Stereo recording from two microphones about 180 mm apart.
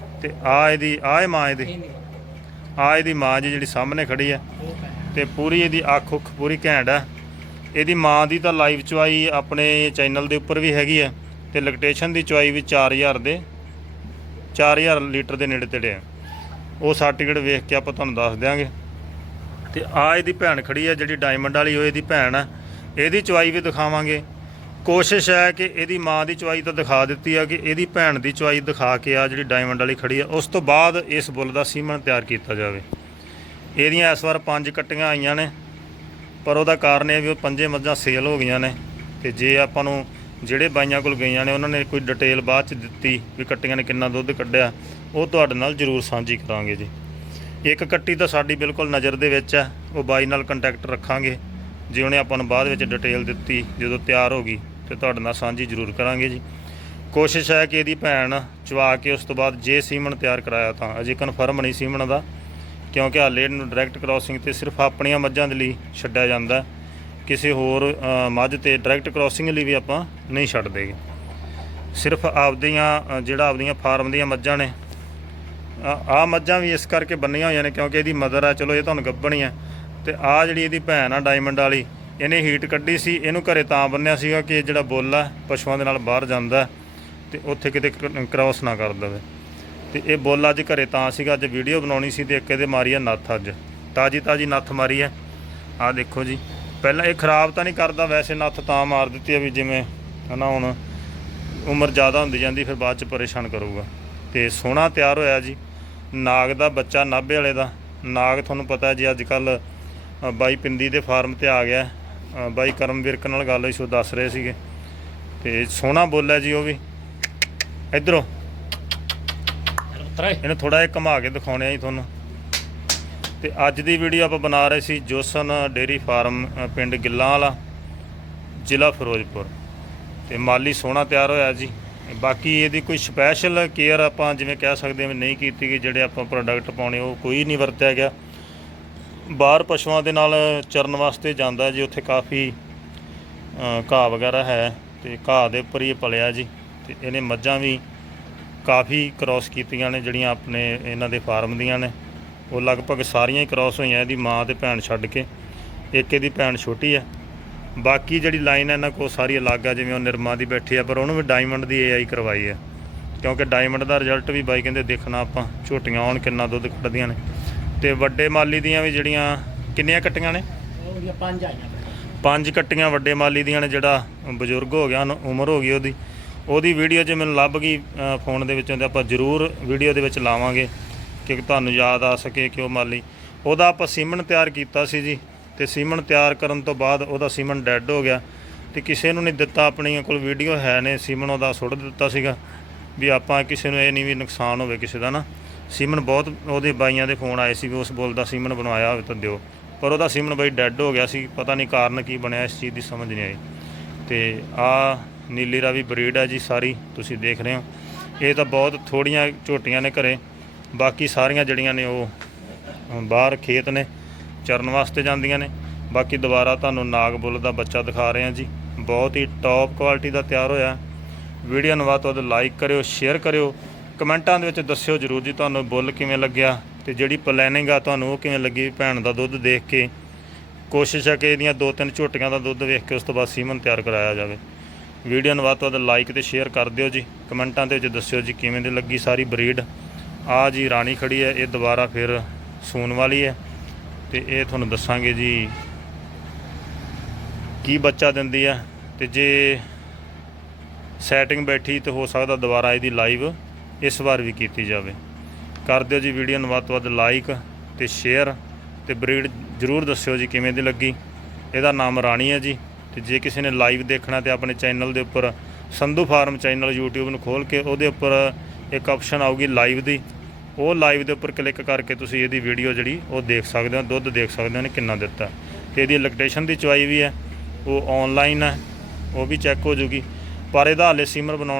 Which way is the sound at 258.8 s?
5° left (ahead or behind).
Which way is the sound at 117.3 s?
10° left (ahead or behind).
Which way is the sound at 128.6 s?
5° left (ahead or behind).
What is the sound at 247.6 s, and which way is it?
Speech, 15° left (ahead or behind).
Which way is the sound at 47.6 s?
5° left (ahead or behind).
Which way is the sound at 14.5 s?
5° left (ahead or behind).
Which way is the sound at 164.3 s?
5° left (ahead or behind).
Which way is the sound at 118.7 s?
45° left (ahead or behind).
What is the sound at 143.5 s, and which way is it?
Speech, 5° left (ahead or behind).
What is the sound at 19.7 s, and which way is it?
Speech, 5° left (ahead or behind).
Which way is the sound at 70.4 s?
5° left (ahead or behind).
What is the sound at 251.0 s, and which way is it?
Speech, 10° left (ahead or behind).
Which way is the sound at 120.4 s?
10° left (ahead or behind).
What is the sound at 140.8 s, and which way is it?
Speech, 5° left (ahead or behind).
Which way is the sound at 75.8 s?
10° left (ahead or behind).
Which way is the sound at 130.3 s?
5° left (ahead or behind).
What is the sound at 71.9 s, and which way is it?
A man's voice, 5° left (ahead or behind).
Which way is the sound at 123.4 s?
5° left (ahead or behind).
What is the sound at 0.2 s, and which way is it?
Speech, 10° left (ahead or behind).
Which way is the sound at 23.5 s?
5° left (ahead or behind).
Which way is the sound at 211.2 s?
5° left (ahead or behind).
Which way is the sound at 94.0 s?
10° left (ahead or behind).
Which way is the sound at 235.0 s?
5° left (ahead or behind).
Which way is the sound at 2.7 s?
5° left (ahead or behind).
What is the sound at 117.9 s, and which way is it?
Speech, centre (ahead or behind).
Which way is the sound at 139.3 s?
5° left (ahead or behind).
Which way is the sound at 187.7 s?
5° left (ahead or behind).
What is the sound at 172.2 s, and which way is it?
A man's voice, 5° left (ahead or behind).